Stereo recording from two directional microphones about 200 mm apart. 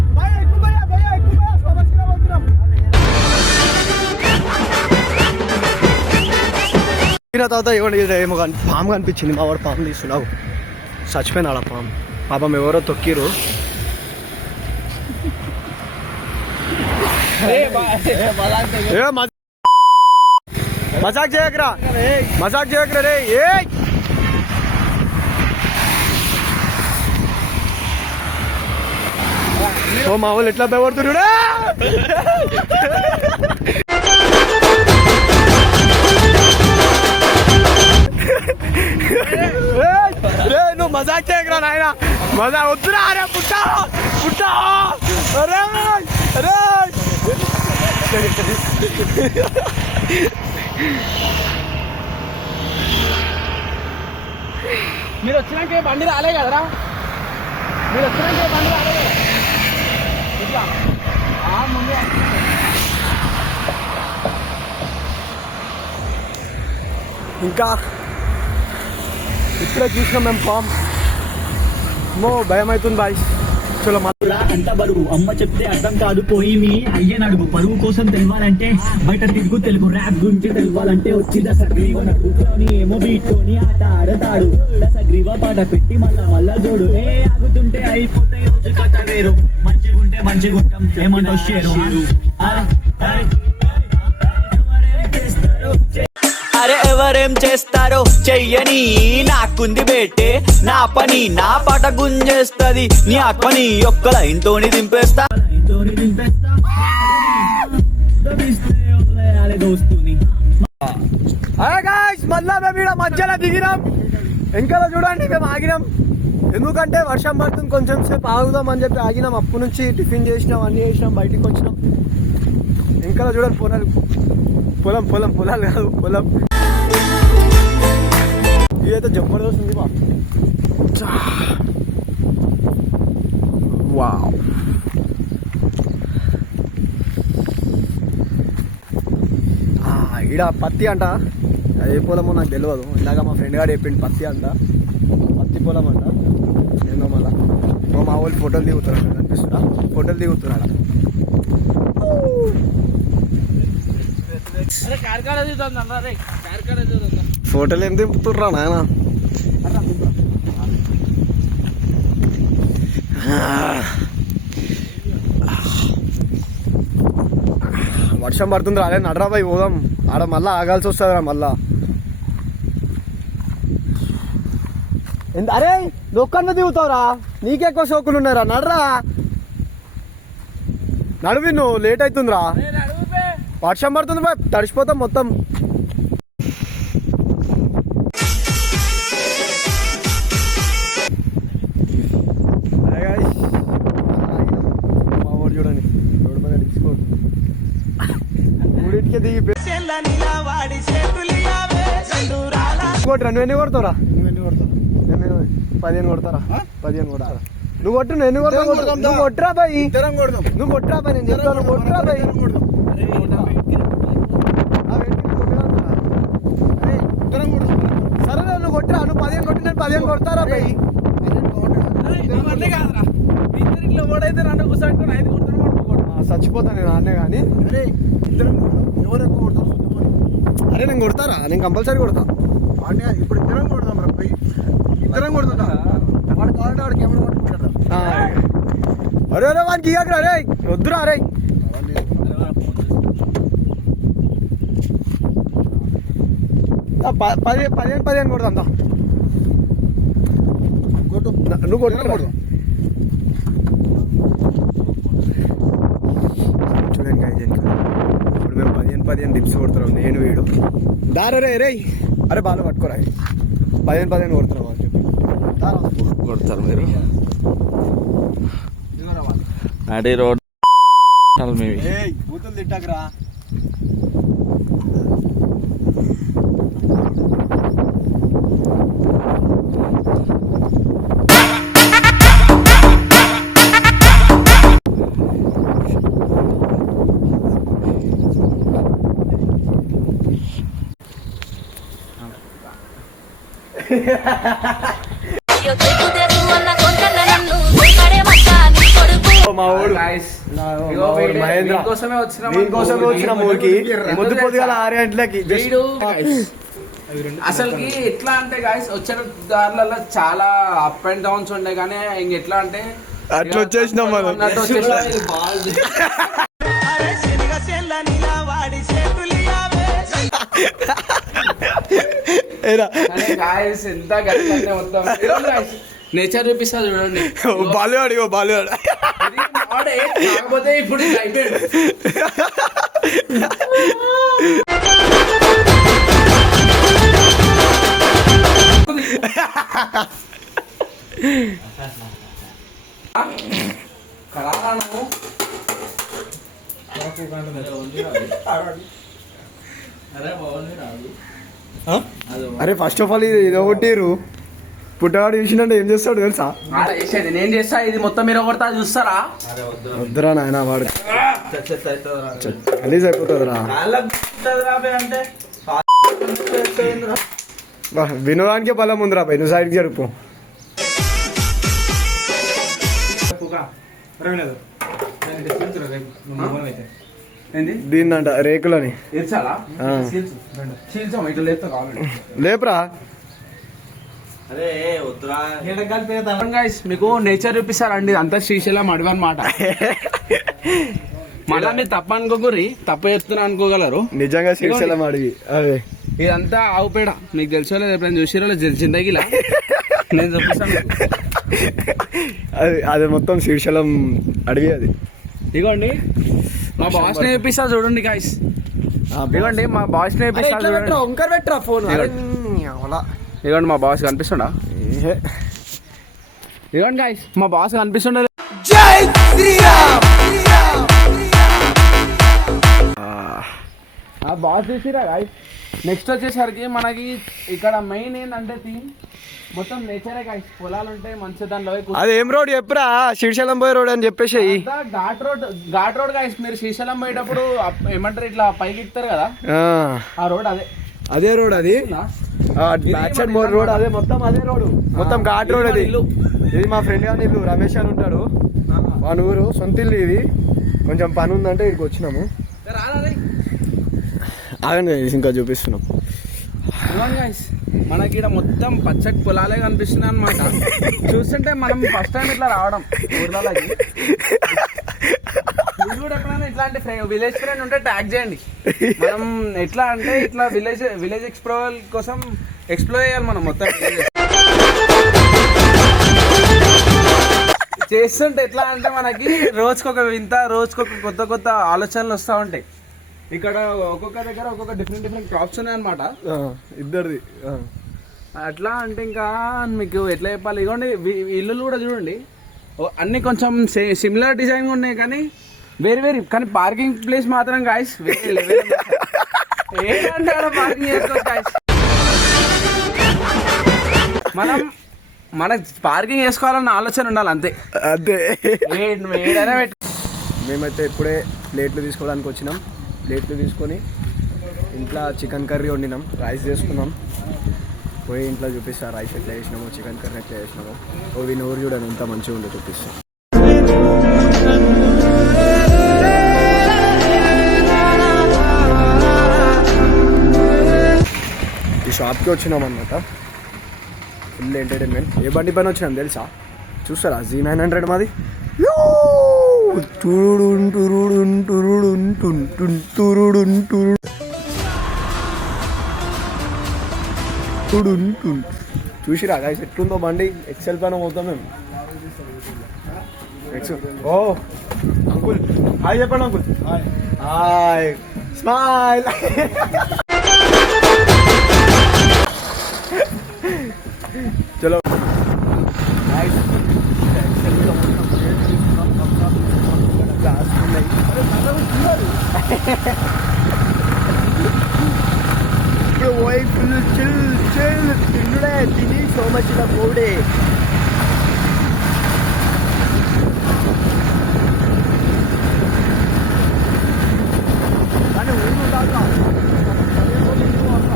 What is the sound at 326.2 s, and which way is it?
A man's voice, 50° left (ahead or behind).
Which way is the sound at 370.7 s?
Centre (ahead or behind).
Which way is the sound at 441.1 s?
35° right (ahead or behind).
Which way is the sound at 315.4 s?
5° right (ahead or behind).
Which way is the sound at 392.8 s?
40° left (ahead or behind).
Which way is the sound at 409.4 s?
15° left (ahead or behind).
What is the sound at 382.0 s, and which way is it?
Speech, 10° left (ahead or behind).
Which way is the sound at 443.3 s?
10° left (ahead or behind).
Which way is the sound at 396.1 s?
65° left (ahead or behind).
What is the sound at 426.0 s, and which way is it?
Speech, 5° left (ahead or behind).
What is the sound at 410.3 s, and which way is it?
Speech, 30° left (ahead or behind).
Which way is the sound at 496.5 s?
15° left (ahead or behind).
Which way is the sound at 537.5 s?
10° left (ahead or behind).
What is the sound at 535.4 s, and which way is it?
Speech, 10° left (ahead or behind).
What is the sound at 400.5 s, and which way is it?
Speech, 15° left (ahead or behind).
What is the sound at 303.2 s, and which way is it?
A man's voice, 10° right (ahead or behind).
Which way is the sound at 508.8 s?
Centre (ahead or behind).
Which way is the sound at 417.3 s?
30° right (ahead or behind).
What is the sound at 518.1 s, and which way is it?
Speech, 10° left (ahead or behind).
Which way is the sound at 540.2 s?
10° left (ahead or behind).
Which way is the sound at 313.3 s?
5° right (ahead or behind).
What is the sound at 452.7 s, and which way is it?
Speech, 60° right (ahead or behind).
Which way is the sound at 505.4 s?
Centre (ahead or behind).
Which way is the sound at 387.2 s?
5° right (ahead or behind).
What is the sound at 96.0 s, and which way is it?
Music, centre (ahead or behind).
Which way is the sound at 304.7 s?
5° right (ahead or behind).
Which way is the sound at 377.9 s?
5° left (ahead or behind).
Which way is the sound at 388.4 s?
50° left (ahead or behind).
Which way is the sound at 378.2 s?
10° left (ahead or behind).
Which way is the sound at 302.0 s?
5° left (ahead or behind).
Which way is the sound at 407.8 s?
40° right (ahead or behind).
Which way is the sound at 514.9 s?
5° left (ahead or behind).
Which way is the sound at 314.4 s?
20° left (ahead or behind).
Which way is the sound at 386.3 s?
5° left (ahead or behind).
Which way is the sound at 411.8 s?
Centre (ahead or behind).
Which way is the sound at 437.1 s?
5° left (ahead or behind).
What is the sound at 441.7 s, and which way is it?
Speech, 40° right (ahead or behind).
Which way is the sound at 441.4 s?
60° right (ahead or behind).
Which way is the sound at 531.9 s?
10° left (ahead or behind).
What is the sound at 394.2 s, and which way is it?
Speech, 10° left (ahead or behind).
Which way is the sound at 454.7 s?
15° left (ahead or behind).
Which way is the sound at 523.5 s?
Centre (ahead or behind).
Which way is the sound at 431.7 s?
10° left (ahead or behind).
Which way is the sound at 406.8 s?
50° left (ahead or behind).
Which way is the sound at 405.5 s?
40° left (ahead or behind).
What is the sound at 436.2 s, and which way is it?
Speech, 30° left (ahead or behind).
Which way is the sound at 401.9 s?
10° left (ahead or behind).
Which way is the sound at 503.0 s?
Centre (ahead or behind).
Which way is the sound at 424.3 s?
40° right (ahead or behind).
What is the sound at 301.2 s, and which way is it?
A man's voice, 5° left (ahead or behind).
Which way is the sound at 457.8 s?
35° left (ahead or behind).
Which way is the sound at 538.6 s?
Centre (ahead or behind).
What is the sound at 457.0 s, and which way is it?
Speech, 65° left (ahead or behind).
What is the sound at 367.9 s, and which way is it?
A man's voice, 10° left (ahead or behind).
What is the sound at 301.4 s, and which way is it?
A man's voice, 5° right (ahead or behind).